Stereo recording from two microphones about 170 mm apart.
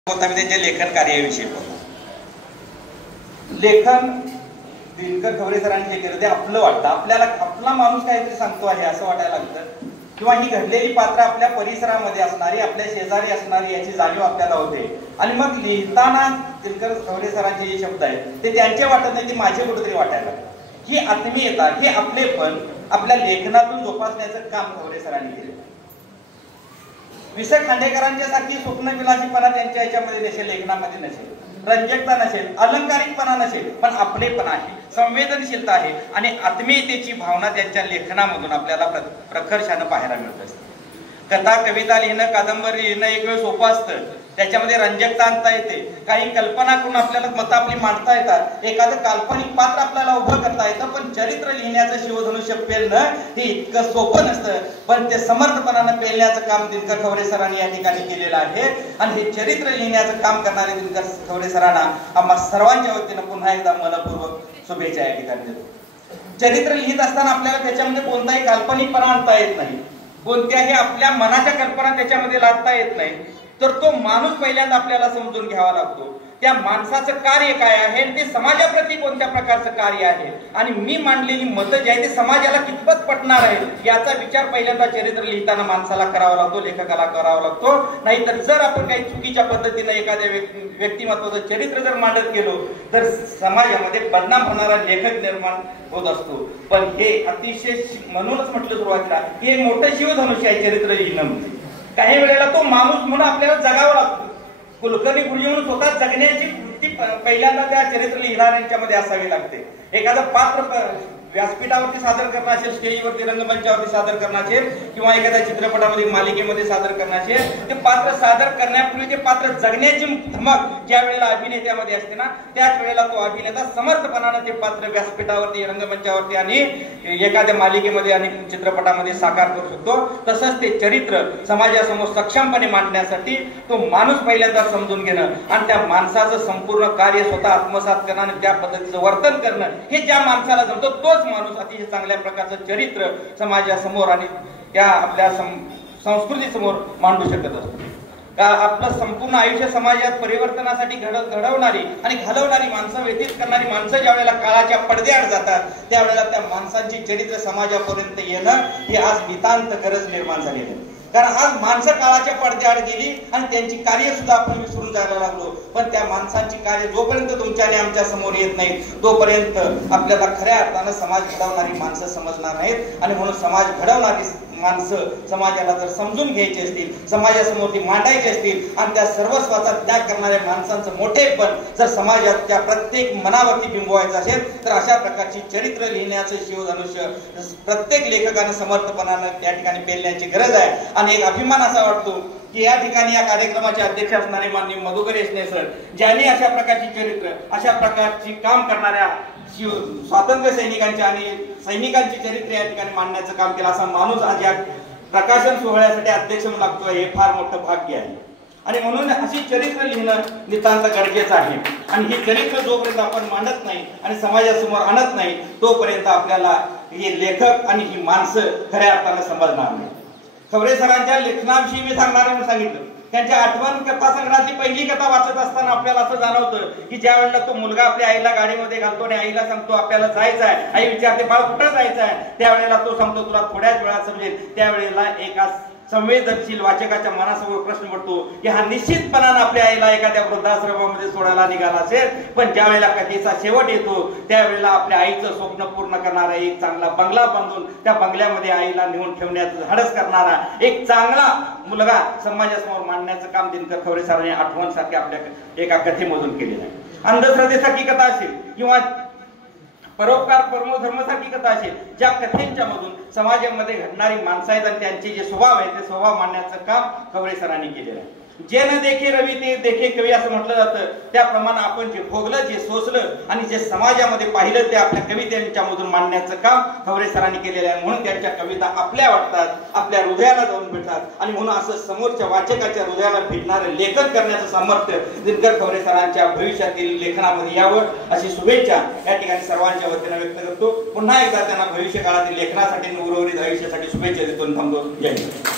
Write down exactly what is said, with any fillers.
मी त्यांच्या लेखन कार्याविषयी बोलतो. लेखन दिनकर खवरे सरांनी जे केलं ते आपलं वाटतं. आपल्याला आपला माणूस काहीतरी सांगतो आहे असं वाटायला लागतं, किंवा ही घडलेली पात्र आपल्या परिसरामध्ये असणारी, आपल्या शेजारी असणारी याची जाणीव आपल्याला होते. आणि मग लिहिताना दिनकर खवरे सरांचे जे शब्द आहेत ते त्यांचे वाटत नाही, ते माझे कुठेतरी वाटायला लागतं. ही आत्मीयता, हे आपलेपण आपल्या लेखनातून जोपासण्याचं काम खवरे सरांनी केलं. वि स खांडेकरांच्या सारखी स्वप्नविलासीपणा त्यांच्या याच्यामध्ये नसेल, लेखनामध्ये नसेल, रंजकता नसेल, अलंकारिकपणा नसेल, पण आपलेपणा आहे, संवेदनशीलता आहे आणि आत्मीयतेची भावना त्यांच्या लेखनामधून आपल्याला प्रखरशानं पाहायला मिळत असते. कथा कविता लिहिणं, कादंबरी लिहिणं एक वेळ सोपं असतं, त्याच्यामध्ये रंजकता आणता येते, काही कल्पना करून आपल्याला मतं आपली मांडता येतात, एखादं काल्पनिक पात्र आपल्याला उभं करता येतं. पण चरित्र लिहिण्याचं शिवधनुष्य पेलणं हे इतकं सोपं नसतं, पण ते समर्थपणानं पेलण्याचं काम दिनकर खवरे सरांनी या ठिकाणी केलेलं आहे. आणि हे चरित्र लिहिण्याचं काम करणारे दिनकर खवरे सरांना आम्हा सर्वांच्या वतीनं पुन्हा एकदा मनपूर्वक शुभेच्छा या ठिकाणी देतो. चरित्र लिहित असताना आपल्याला त्याच्यामध्ये कोणताही काल्पनिकपणा आणता येत नाही, कोणत्याही आपल्या मनाच्या कल्पना त्याच्यामध्ये लादता येत नाही, तर तो माणूस पहिल्यांदा आपल्याला समजून घ्यावा लागतो. त्या माणसाचं कार्य काय आहे, ते समाजाप्रती कोणत्या प्रकारचं कार्य आहे, आणि मी मांडलेली मतं जी आहे ते समाजाला कितपत पटणार आहेत याचा विचार पहिल्यांदा चरित्र लिहिताना माणसाला करावा लागतो, लेखकाला करावा लागतो. नाहीतर जर आपण काही चुकीच्या पद्धतीने एखाद्या व्यक्तिमत्वाचं चरित्र जर मांडत गेलो तर समाजामध्ये बदनाम होणारा लेखक निर्माण होत असतो. पण हे अतिशय, म्हणूनच म्हटलं सुरुवातीला, हे एक मोठं शिवधनुष्य आहे चरित्र लिहिणं म्हणजे. काही वेळेला तो माणूस म्हणून आपल्याला जगावं लागतो. कुलकर्णी गुरुजी म्हणून स्वतः जगण्याची वृत्ती पहिल्यांदा त्या चरित्र लिहिणाऱ्यांच्या मध्ये असावी लागते. एखादं पात्र व्यासपीठावरती सादर करणं असेल, स्टेजवरती रंगमंचावरती सादर करणं असेल, किंवा एखाद्या चित्रपटामध्ये मालिकेमध्ये सादर करणं असेल, ते पात्र सादर करण्यापूर्वी ते पात्र जगण्याची धमक ज्या वेळेला अभिनेत्यामध्ये असते ना, त्याच वेळेला तो अभिनेता समर्थपणानं ते पात्र व्यासपीठावरती, रंगमंचावरती आणि एखाद्या मालिकेमध्ये आणि चित्रपटामध्ये साकार करू शकतो. तसंच ते चरित्र समाजासमोर सक्षमपणे मांडण्यासाठी तो माणूस पहिल्यांदा समजून घेणं आणि त्या माणसाचं संपूर्ण कार्य स्वतः आत्मसात करणं आणि त्या पद्धतीचं वर्तन करणं हे ज्या माणसाला जमतो तोच माणूस अतिशय चांगल्या प्रकारचं चरित्र समाजासमोर आणि त्या आपल्या संस्कृती समोर मांडू शकत असतो. का आपलं संपूर्ण आयुष्य समाजात परिवर्तनासाठी घड घडवणारी आणि घालवणारी माणसं, व्यतीत करणारी माणसं ज्या वेळेला काळाच्या पडद्याआड जातात त्यावेळेला त्या माणसांची चरित्र समाजापर्यंत येणं ही आज नितांत गरज निर्माण झालेली आहे. कारण आज माणसं काळाच्या पडद्याआड गेली आणि त्यांची कार्य सुद्धा आपण विसरून जायला लागलो. पण त्या माणसांची कार्य जोपर्यंत तुमच्या आणि आमच्या समोर येत नाहीत तोपर्यंत आपल्याला खऱ्या अर्थानं समाज घडवणारी माणसं समजणार नाहीत. आणि म्हणून समाज घडवणारी माणसं समाजाला जर समजून घ्यायची असतील, समाजासमोर ती मांडायची असतील आणि त्या सर्वस्वाचा त्याग करणाऱ्या माणसांचं मोठेपण जर समाजाच्या प्रत्येक मनावरती बिंबवायचं असेल तर अशा प्रकारची चरित्र लिहिण्याचं शिवधनुष्य प्रत्येक लेखकानं समर्थपणानं या ठिकाणी पेलण्याची गरज आहे. आणि एक अभिमान असा वाटतो की या ठिकाणी या कार्यक्रमाचे अध्यक्ष असणारे माननीय मधुकर एसने सर, ज्यांनी अशा प्रकारची चरित्र, अशा प्रकारची काम करणाऱ्या शिव स्वातंत्र्य सैनिकांच्या आणि सैनिकांची चरित्र या ठिकाणी मांडण्याचं काम केलं, असा माणूस आज या प्रकाशन सोहळ्यासाठी अध्यक्ष लागतोय, हे फार मोठं भाग्य आहे. आणि म्हणून अशी चरित्र लिहिणं नितांत गरजेचं आहे. आणि ही चरित्र जोपर्यंत आपण मांडत नाही आणि समाजासमोर आणत नाही तोपर्यंत आपल्याला हे लेखक आणि ही माणसं खऱ्या अर्थानं समजणार नाही. खवरे सरांच्या लेखनाविषयी मी सांगणार सांगितलं. त्यांच्या आठवण कथा संग्रहाची पहिली कथा वाचत असताना आपल्याला असं जाणवतं की ज्या वेळेला तो मुलगा आपल्या आईला गाडीमध्ये घालतो आणि आईला सांगतो आपल्याला जायचं आहे, आई विचारते बाळ कुठं जायचं आहे, त्यावेळेला तो सांगतो तुला थोड्याच वेळात समजेल. त्यावेळेला एका संवेदनशील वाचकाच्या मनासमोर प्रश्न पडतो की हा निश्चितपणानं आपल्या आईला एखाद्या वृद्धाश्रमामध्ये सोडायला निघाला असेल, पण ज्या वेळेला कथेचा शेवट येतो त्यावेळेला आपल्या आईचं स्वप्न पूर्ण करणारा एक चांगला बंगला बांधून त्या बंगल्यामध्ये आईला नेऊन ठेवण्याचं धाडस करणारा एक चांगला मुलगा समाजासमोर मांडण्याचं काम दिनकर खवरे सरांनी आठवण सारख्या आपल्या एका कथेमधून केलेलं आहे. अंधश्रद्धेसारखी कथा असेल किंवा परोपकार परमो धर्मासारखी कथा असेल, ज्या कथेंच्या मधून समाजामध्ये घडणारी माणसं आहेत आणि त्यांचे जे स्वभाव आहे ते स्वभाव मांडण्याचं काम खवरे सरांनी केलेलं आहे. जे न देखे रवी ते देखे कवी असं म्हटलं जातं, त्याप्रमाणे आपण जे भोगलं, जे सोसलं आणि जे समाजामध्ये पाहिलं ते आपल्या कवितांच्या मधून मांडण्याचं काम खवरे सरांनी केलेलं आहे. म्हणून त्यांच्या कविता आपल्या वाटतात, आपल्या हृदयाला जाऊन भेटतात आणि म्हणून असं समोरच्या वाचकाच्या हृदयाला भेटणारं लेखन करण्याचं सामर्थ्य दिनकर खवरे सरांच्या भविष्यातील लेखनामध्ये यावं अशी शुभेच्छा या ठिकाणी सर्वांच्या वतीनं व्यक्त करतो. पुन्हा एकदा त्यांना भविष्य काळातील लेखनासाठी उर्वरित आयुष्यासाठी शुभेच्छा देतो. थांबतो. जय हिंद.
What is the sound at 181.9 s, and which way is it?
A man's voice, 25° right (ahead or behind).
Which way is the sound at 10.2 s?
15° right (ahead or behind).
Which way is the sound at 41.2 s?
25° right (ahead or behind).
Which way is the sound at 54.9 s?
20° right (ahead or behind).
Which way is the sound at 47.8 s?
20° right (ahead or behind).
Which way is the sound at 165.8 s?
25° right (ahead or behind).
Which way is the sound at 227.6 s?
50° right (ahead or behind).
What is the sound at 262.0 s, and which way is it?
A man's voice, 55° right (ahead or behind).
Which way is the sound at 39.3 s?
25° right (ahead or behind).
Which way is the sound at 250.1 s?
55° right (ahead or behind).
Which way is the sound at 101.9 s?
25° right (ahead or behind).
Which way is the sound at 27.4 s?
20° right (ahead or behind).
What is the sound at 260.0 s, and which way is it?
A man's voice, 55° right (ahead or behind).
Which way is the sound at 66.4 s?
20° right (ahead or behind).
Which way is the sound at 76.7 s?
35° right (ahead or behind).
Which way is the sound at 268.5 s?
50° right (ahead or behind).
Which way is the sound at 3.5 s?
20° right (ahead or behind).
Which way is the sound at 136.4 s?
30° right (ahead or behind).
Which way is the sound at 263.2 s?
55° right (ahead or behind).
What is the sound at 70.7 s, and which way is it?
A man's voice, 35° right (ahead or behind).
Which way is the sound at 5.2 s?
20° right (ahead or behind).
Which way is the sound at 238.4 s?
55° right (ahead or behind).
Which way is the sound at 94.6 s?
30° right (ahead or behind).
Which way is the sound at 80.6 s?
30° right (ahead or behind).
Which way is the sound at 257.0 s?
55° right (ahead or behind).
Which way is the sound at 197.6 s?
45° right (ahead or behind).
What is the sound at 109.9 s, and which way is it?
A man's voice, 25° right (ahead or behind).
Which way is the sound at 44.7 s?
25° right (ahead or behind).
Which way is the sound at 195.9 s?
40° right (ahead or behind).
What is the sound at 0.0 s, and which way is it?
A man's voice, 20° right (ahead or behind).